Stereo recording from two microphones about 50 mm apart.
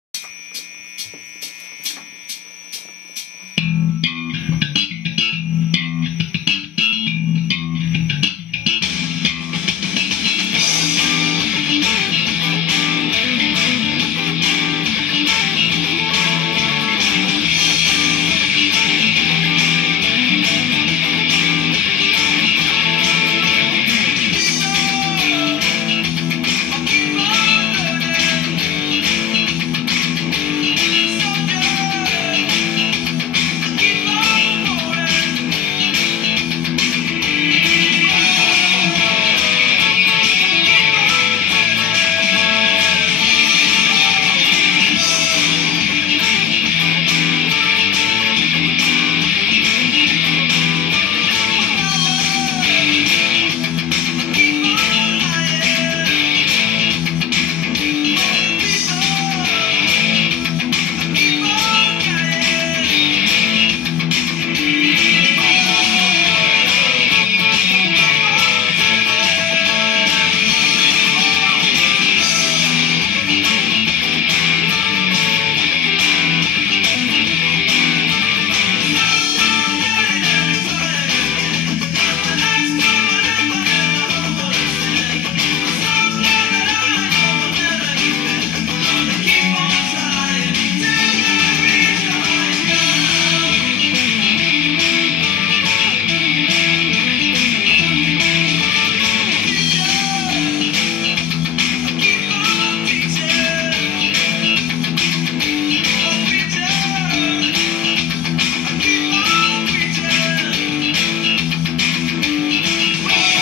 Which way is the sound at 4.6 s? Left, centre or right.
Right.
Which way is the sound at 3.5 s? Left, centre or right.
Centre.